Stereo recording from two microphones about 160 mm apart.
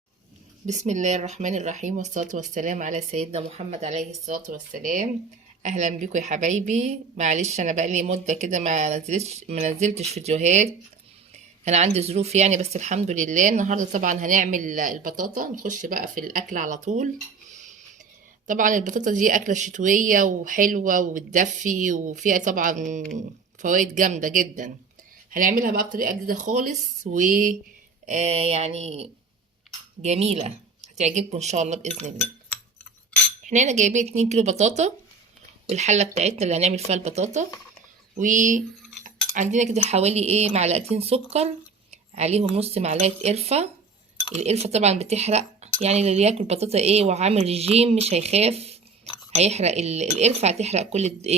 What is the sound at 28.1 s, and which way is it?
Speech, 45° right (ahead or behind).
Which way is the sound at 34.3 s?
45° right (ahead or behind).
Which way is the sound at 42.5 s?
40° right (ahead or behind).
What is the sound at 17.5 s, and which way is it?
Speech, 50° right (ahead or behind).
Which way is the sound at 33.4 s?
45° right (ahead or behind).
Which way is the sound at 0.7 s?
45° right (ahead or behind).